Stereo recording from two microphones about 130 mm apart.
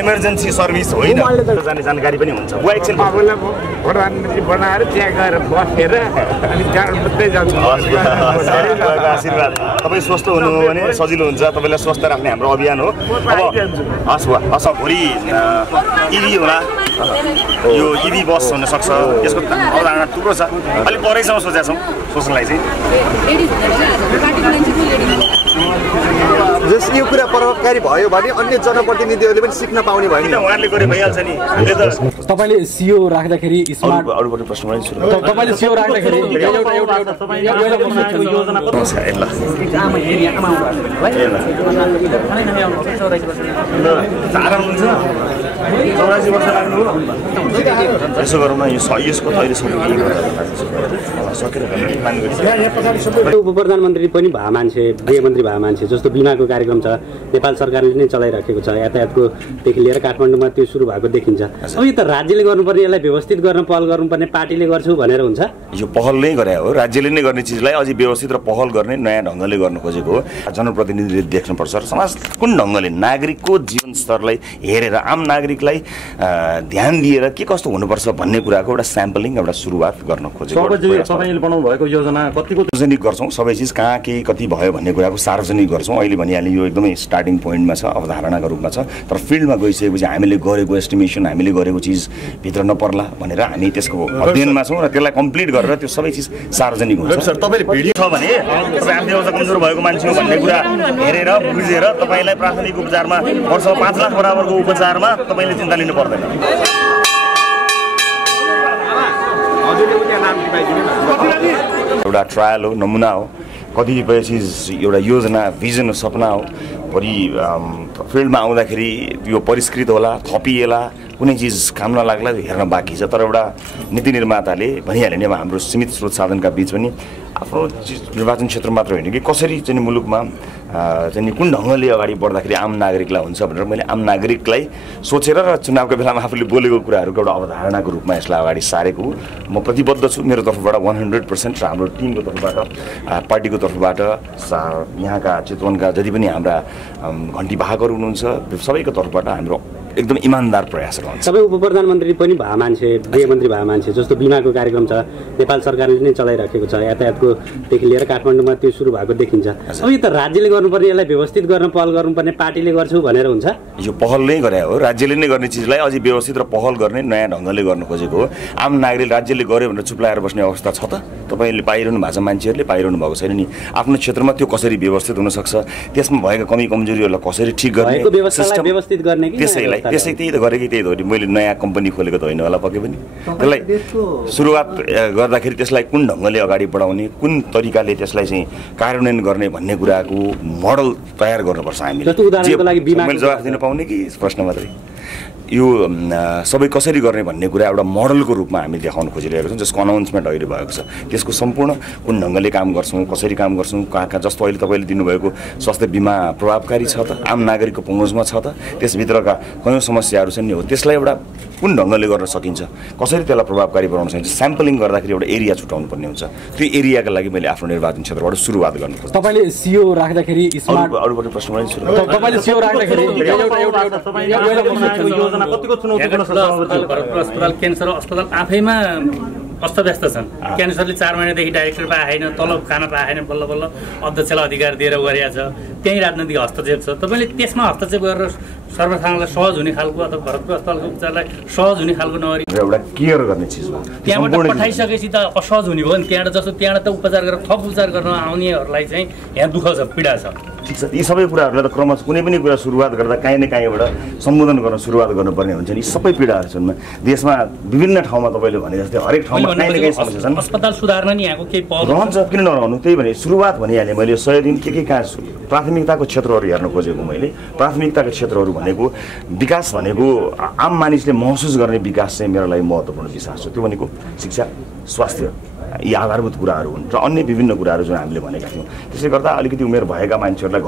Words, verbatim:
emergency service होइन जाने जानकारी पनि हुन्छ बुवा एकछिन प्रधानमन्त्री बनाएर त्यहाँ गएर बसेर अनि जाँदै जान्छ आशीर्वाद तपाईँ स्वस्थ हुनुभयो भने सजिलो हुन्छ तपाईँलाई स्वस्थ राख्ने हाम्रो अभियान हो अब हस् बुवा हस् भोलि इभी होला यो इभी बस हुन सक्छ यसको अवधारणा थुप्रो छ अलिक परैसम्म सोचेका छौँ सोच्नलाई चाहिँ जस यो कुरा प्रभावकारी भयो भने अन्य जनप्रतिनिधिहरूले पनि सिक्न पाउने भयो नि उहाँहरूले गरे भइहाल्छ नि तपाईले सिओ राख्दाखेरि स्मार्ट अरूबाट प्रश्न पनि सुरु तपाईले सिओ राख्दाखेरि एउटा एउटा एउटा तपाईको योजना कस्तो छ ल आमा एरिया आमा चौरासी वर्ष लाग्नु हो यसो गरौँ न यो यसको तैले सकेर उप प्रधानमन्त्री पनि भए मान्छे गृहमन्त्री भए मान्छे जस्तो बिमाको कार्यक्रम छ नेपाल सरकारले नै चलाइराखेको छ यातायातको देखि लिएर काठमाडौँमा त्यो सुरु भएको देखिन्छ अब यो त राज्यले गर्नुपर्ने यसलाई व्यवस्थित गर्न पहल गर्नुपर्ने पार्टीले गर्छु भनेर हुन्छ यो पहल नै गरे हो राज्यले नै गर्ने चिजलाई अझै व्यवस्थित र पहल गर्ने नयाँ ढङ्गले गर्न खोजेको हो जनप्रतिनिधिले देख्नुपर्छ समाज कुन ढङ्गले नागरिकको जीवन स्तरलाई हेरेर आम नागरिकलाई ध्यान दिएर के कस्तो हुनुपर्छ भन्ने कुराको एउटा स्याम्पलिङ एउटा सुरुवात गर्न खोजेको तपाईँले बनाउनु भएको योजना कतिको सार्वजनिक गर्छौँ सबै चिज कहाँ के कति भयो भन्ने कुराको सार्वजनिक गर्छौँ अहिले भनिहालेँ यो एकदमै स्टार्टिङ पोइन्टमा छ अवधारणाको रूपमा छ तर फिल्डमा गइसकेपछि हामीले गरेको एस्टिमेसन हामीले गरेको चिज भित्र नपर्ला भनेर हामी त्यसको अध्ययनमा छौँ र त्यसलाई कम्प्लिट गरेर त्यो सबै चिज सार्वजनिक हुन्छ सर तपाईँले भिडियो छ भने तपाईँ आर्थिक अवस्था कमजोर भएको मान्छे हो भन्ने कुरा हेरेर बुझेर तपाईँलाई प्राथमिक उपचारमा वर्षमा पाँच लाख बराबरको उपचारमा तपाईँले चिन्ता लिनु पर्दैन एउटा ट्रायल हो नमुना हो कतिपय चिज एउटा योजना भिजन हो सपना हो भरि फिल्डमा आउँदाखेरि यो परिष्कृत होला थपिएला कुनै चिज काम नलाग्ला हेर्न बाँकी छ तर एउटा नीति निर्माताले भनिहाल्यो नि अब हाम्रो सीमित स्रोत साधनका बीच पनि आफ्नो निर्वाचन क्षेत्र मात्र होइन कि कसरी चाहिँ मुलुकमा चाहिँ कुन ढङ्गले अगाडि बढ्दाखेरि आम नागरिकलाई हुन्छ भनेर मैले आम नागरिकलाई सोचेर र चुनावको बेलामा आफूले बोलेको कुराहरूको एउटा अवधारणाको रूपमा यसलाई अगाडि सारेको म प्रतिबद्ध छु मेरो तर्फबाट वान हन्ड्रेड पर्सेन्ट र हाम्रो टिमको तर्फबाट पार्टीको तर्फबाट यहाँका चितवनका जति पनि हाम्रा घन्टी वाहकहरू हुनुहुन्छ सबैको तर्फबाट हाम्रो एकदम इमानदार प्रयास रहन्छ सबै उप प्रधानमन्त्री पनि भए मान्छे गृहमन्त्री भए मान्छे जस्तो बिमाको कार्यक्रम छ नेपाल सरकारले नै चलाइराखेको छ यातायातको देखि लिएर काठमाडौँमा त्यो सुरु भएको देखिन्छ अब यो त राज्यले गर्नुपर्ने यसलाई व्यवस्थित गर्न पहल गर्नुपर्ने पार्टीले गर्छु भनेर हुन्छ यो पहल नै गरे हो राज्यले नै गर्ने चिजलाई अझै व्यवस्थित र पहल गर्ने नयाँ ढङ्गले गर्न खोजेको हो आम नागरिक राज्यले गर्यो भनेर चुप्लाएर बस्ने अवस्था छ त तपाईँले पाइरहनु भएको छ मान्छेहरूले पाइरहनु भएको छैन नि आफ्नो क्षेत्रमा त्यो कसरी व्यवस्थित हुनसक्छ त्यसमा भएका कमी कमजोरीहरूलाई कसरी ठिक गर्ने व्यवस्थालाई व्यवस्थित गर्ने कि त्यसैलाई त्यसै त्यही त गरेकै त्यही हो नि मैले नयाँ कम्पनी खोलेको त होइन होला पक्कै पनि त्यसलाई सुरुवात गर्दाखेरि त्यसलाई कुन ढङ्गले अगाडि बढाउने कुन तरिकाले त्यसलाई चाहिँ कार्यान्वयन गर्ने भन्ने कुराको मोडल तयार गर्नुपर्छ हामीले मैले जवाफ दिन पाउने कि प्रश्न मात्रै यो सबै कसरी गर्ने भन्ने कुरा एउटा मोडलको रूपमा हामी देखाउन खोजिरहेको छौँ जसको अनाउन्समेन्ट अहिले भएको छ त्यसको सम्पूर्ण कुन ढङ्गले काम गर्छौँ कसरी काम गर्छौँ कहाँ कहाँ जस्तो अहिले तपाईँले दिनुभएको स्वास्थ्य बिमा प्रभावकारी छ त आम नागरिकको पहुँचमा छ त त्यसभित्रका कयौँ समस्याहरू छन् नि हो त्यसलाई एउटा कुन ढङ्गले गर्न सकिन्छ कसरी त्यसलाई प्रभावकारी बनाउन सकिन्छ स्याम्पलिङ गर्दाखेरि एउटा एरिया छुटाउनु पर्ने हुन्छ त्यो एरियाका लागि मैले आफ्नो निर्वाचन क्षेत्रबाट सुरुवात गर्नु पर्छ तपाईँले सिओ राख्दाखेरि स्मार्ट अरूबाट प्रश्न पनि सुरु तपाईँले सिओ राख्दाखेरि एउटा एउटा योजना कतिको चुनौतीपूर्ण अस्पताल क्यान्सर अस्पताल आफैमा अस्तव्यस्त छन् क्यान्सरले चार महिनादेखि डाइरेक्टर पाएन तलब खान पाएन बल्ल बल्ल अध्यक्षलाई अधिकार दिएर गरेको छ त्यही राजनैतिक हस्तक्षेप छ तपाईँले त्यसमा हस्तक्षेप गरेर सर्वसाधारणलाई सहज हुने खालको अथवा भरतपुर अस्पतालको उपचारलाई सहज हुने खालको नगरी एउटा केयर गर्ने चिज हो त्यहाँबाट पठाइसकेपछि त असहज हुने भयो नि त्यहाँबाट जस्तो त्यहाँबाट त उपचार गरेर थप उपचार गर्न आउनेहरूलाई चाहिँ यहाँ दुःख छ पीडा छ ठिक छ यी सबै कुराहरूलाई त क्रमश कुनै पनि कुरा सुरुवात गर्दा काहीँ न काहीँबाट सम्बोधन गर्न सुरुवात गर्नुपर्ने हुन्छ नि सबै पीडाहरू छन् देशमा विभिन्न ठाउँमा तपाईँले भने जस्तै हरेक ठाउँमा काहीँ न काहीँ समस्या छन् अस्पताल सुधार्न नि यहाँको केही पहल रहन्छ किन नरहनु त्यही भने सुरुवात भनिहालेँ मैले सय दिन के के कहाँ प्राथमिकताको क्षेत्रहरू हेर्न खोजेको मैले प्राथमिकताको क्षेत्रहरू भनेको विकास भनेको आम मानिसले महसुस गर्ने विकास चाहिँ मेरो लागि महत्त्वपूर्ण विकास हो त्यो भनेको शिक्षा स्वास्थ्य यी आधारभूत कुराहरू हुन् र अन्य विभिन्न कुराहरू जुन हामीले भनेका थियौँ त्यसले गर्दा अलिकति उमेर भएका मान्छेहरूलाई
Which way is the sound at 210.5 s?
Centre (ahead or behind).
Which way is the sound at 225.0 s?
20° right (ahead or behind).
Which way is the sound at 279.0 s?
5° right (ahead or behind).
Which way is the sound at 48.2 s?
5° left (ahead or behind).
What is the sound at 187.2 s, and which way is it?
A man's voice, 5° right (ahead or behind).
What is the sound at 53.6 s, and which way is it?
Speech, 35° right (ahead or behind).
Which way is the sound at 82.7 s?
Centre (ahead or behind).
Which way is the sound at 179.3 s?
Centre (ahead or behind).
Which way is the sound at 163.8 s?
Centre (ahead or behind).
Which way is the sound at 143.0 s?
Centre (ahead or behind).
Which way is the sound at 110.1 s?
20° left (ahead or behind).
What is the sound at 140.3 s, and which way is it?
Speech, 5° right (ahead or behind).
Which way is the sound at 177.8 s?
40° right (ahead or behind).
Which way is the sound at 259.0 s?
15° right (ahead or behind).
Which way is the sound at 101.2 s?
Centre (ahead or behind).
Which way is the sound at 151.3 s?
35° right (ahead or behind).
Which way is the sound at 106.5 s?
Centre (ahead or behind).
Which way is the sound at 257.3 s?
5° right (ahead or behind).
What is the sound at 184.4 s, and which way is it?
Speech, centre (ahead or behind).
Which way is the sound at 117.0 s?
Centre (ahead or behind).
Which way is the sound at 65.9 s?
Centre (ahead or behind).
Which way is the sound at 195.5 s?
Centre (ahead or behind).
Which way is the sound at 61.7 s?
30° right (ahead or behind).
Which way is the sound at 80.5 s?
35° right (ahead or behind).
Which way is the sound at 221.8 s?
30° right (ahead or behind).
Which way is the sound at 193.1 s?
Centre (ahead or behind).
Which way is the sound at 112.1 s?
Centre (ahead or behind).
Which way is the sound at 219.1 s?
35° right (ahead or behind).